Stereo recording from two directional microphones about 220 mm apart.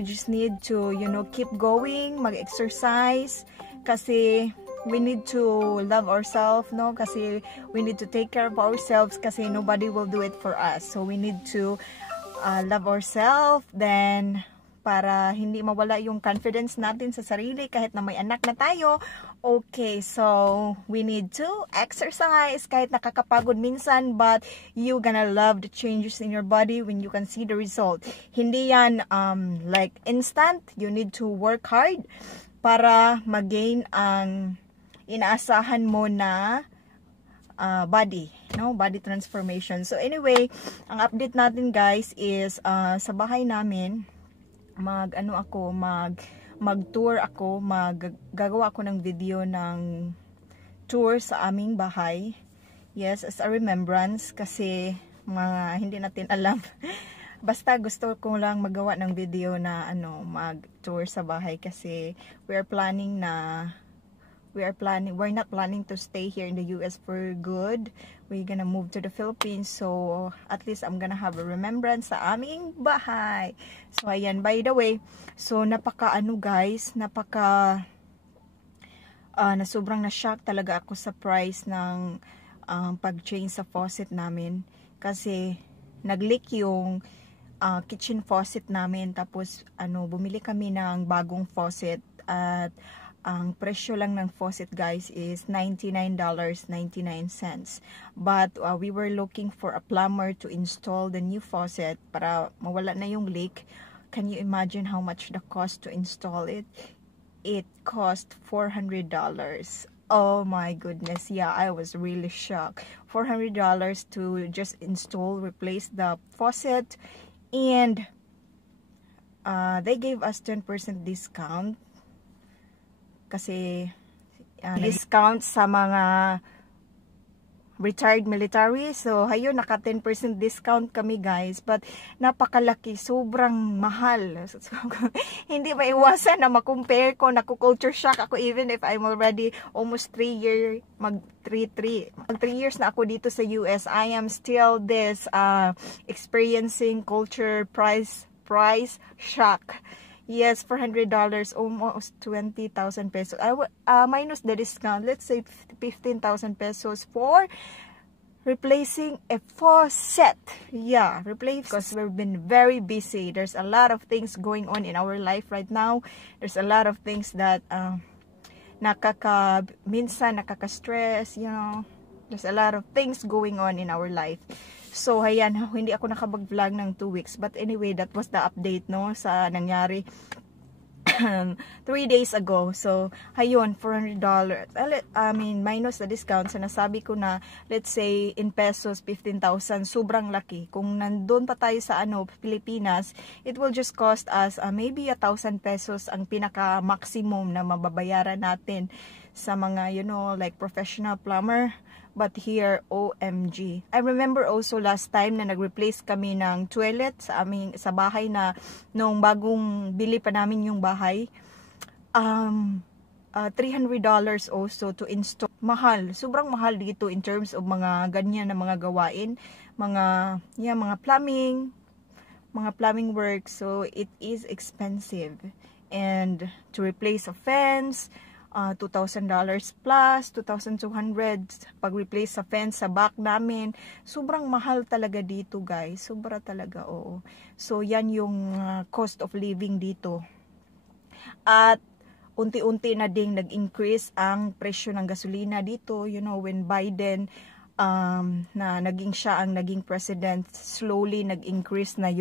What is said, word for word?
You just need to, you know, keep going, mag-exercise, kasi we need to love ourselves, no? Kasi we need to take care of ourselves, kasi nobody will do it for us. So we need to uh, love ourselves, then para hindi mawala yung confidence natin sa sarili kahit na may anak na tayo. Okay, so we need to exercise kahit nakakapagod minsan, but you gonna love the changes in your body when you can see the result. Hindi yan um, like instant. You need to work hard para mag-gain ang inaasahan mo na uh, body, no? Body transformation. So anyway, ang update natin guys is uh, sa bahay namin, mag ano ako, mag mag-tour ako, maggagawa ako ng video ng tour sa aming bahay. Yes, as a remembrance, kasi mga hindi natin alam. Basta gusto ko lang magawa ng video na ano, mag-tour sa bahay, kasi we are planning na we are planning we're not planning to stay here in the U S for good. We're gonna move to the Philippines, so at least I'm gonna have a remembrance sa aming bahay. So ayan, by the way, so napaka ano guys, napaka uh, na sobrang na shock talaga ako sa price ng um, pag-change sa faucet namin, kasi nag-leak yung uh, kitchen faucet namin, tapos ano, bumili kami ng bagong faucet, at ang presyo lang ng faucet guys is ninety-nine dollars and ninety-nine cents. But uh, we were looking for a plumber to install the new faucet para mawala na yung leak. Can you imagine how much the cost to install it? It cost four hundred dollars. Oh my goodness, yeah, I was really shocked. four hundred dollars to just install, replace the faucet, and uh, they gave us ten percent discount. Kasi uh, discount sa mga retired military. So, ayun, naka ten percent discount kami guys. But, napakalaki. Sobrang mahal. So, hindi maiwasan na makompare ko. Naku-culture shock ako even if I'm already almost three years, mag three, three, three years na ako dito sa U S. I am still this uh, experiencing culture price, price shock. Yes, four hundred dollars, almost twenty thousand pesos. I uh, minus the discount, let's say fifteen thousand pesos for replacing a faucet. Yeah, replace, because we've been very busy. There's a lot of things going on in our life right now. There's a lot of things that uh, nakaka, minsan nakaka-stress, you know. There's a lot of things going on in our life. So, ayan, hindi ako nakapag-vlog ng two weeks. But anyway, that was the update, no, sa nangyari three days ago. So, ayun, four hundred dollars. I mean, minus the discount. So, nasabi ko na, let's say, in pesos, fifteen thousand. Sobrang laki. Kung nandun pa tayo sa, ano, Pilipinas, it will just cost us uh, maybe a thousand pesos ang pinaka-maximum na mababayaran natin sa mga, you know, like professional plumber. But here, O M G. I remember also last time na nag-replace kami ng toilet sa aming sa bahay na nung bagong bili pa namin yung bahay. Um, uh, three hundred dollars also to install. Mahal. Sobrang mahal dito in terms of mga ganyan na mga gawain. Mga, yeah, mga plumbing, mga plumbing work. So, it is expensive. And to replace a fence, Uh, two thousand dollars plus, two thousand two hundred pag-replace sa fence sa back namin. Sobrang mahal talaga dito guys. Sobra talaga, oo. So, yan yung uh, cost of living dito. At unti-unti na ding nag-increase ang presyo ng gasolina dito. You know, when Biden um, na naging siya ang naging president, slowly nag-increase na yun.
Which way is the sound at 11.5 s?
45° left (ahead or behind).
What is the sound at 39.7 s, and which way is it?
Speech, 45° left (ahead or behind).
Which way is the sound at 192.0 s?
30° left (ahead or behind).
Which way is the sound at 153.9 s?
30° left (ahead or behind).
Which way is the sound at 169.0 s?
30° left (ahead or behind).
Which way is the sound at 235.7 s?
30° left (ahead or behind).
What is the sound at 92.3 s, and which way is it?
Speech, 50° left (ahead or behind).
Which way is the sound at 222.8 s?
30° left (ahead or behind).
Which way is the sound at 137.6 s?
30° left (ahead or behind).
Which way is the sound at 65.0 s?
35° left (ahead or behind).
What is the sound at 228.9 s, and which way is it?
Speech, 50° left (ahead or behind).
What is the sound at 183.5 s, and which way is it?
Speech, 50° left (ahead or behind).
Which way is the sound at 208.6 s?
50° left (ahead or behind).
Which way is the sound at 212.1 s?
30° left (ahead or behind).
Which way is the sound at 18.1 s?
35° left (ahead or behind).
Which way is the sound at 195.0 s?
30° left (ahead or behind).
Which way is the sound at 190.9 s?
50° left (ahead or behind).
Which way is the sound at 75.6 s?
35° left (ahead or behind).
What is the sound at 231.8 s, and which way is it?
Speech, 45° left (ahead or behind).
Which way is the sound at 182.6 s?
50° left (ahead or behind).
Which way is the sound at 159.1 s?
30° left (ahead or behind).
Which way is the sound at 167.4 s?
45° left (ahead or behind).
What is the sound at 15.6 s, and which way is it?
A woman's voice, 30° left (ahead or behind).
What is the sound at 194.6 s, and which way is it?
Speech, 40° left (ahead or behind).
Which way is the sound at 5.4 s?
35° left (ahead or behind).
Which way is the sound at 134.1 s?
30° left (ahead or behind).